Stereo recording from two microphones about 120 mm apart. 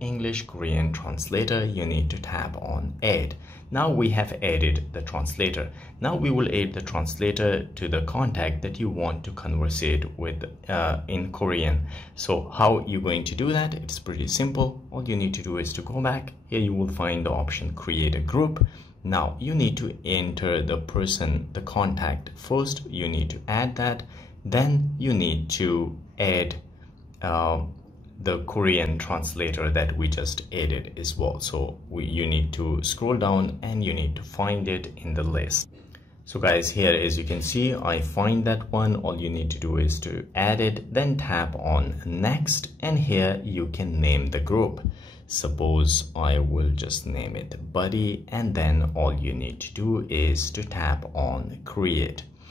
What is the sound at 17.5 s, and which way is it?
Speech, 25° left (ahead or behind).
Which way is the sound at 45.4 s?
50° left (ahead or behind).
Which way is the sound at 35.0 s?
15° left (ahead or behind).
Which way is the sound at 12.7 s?
30° left (ahead or behind).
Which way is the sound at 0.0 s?
5° left (ahead or behind).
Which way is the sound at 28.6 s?
10° left (ahead or behind).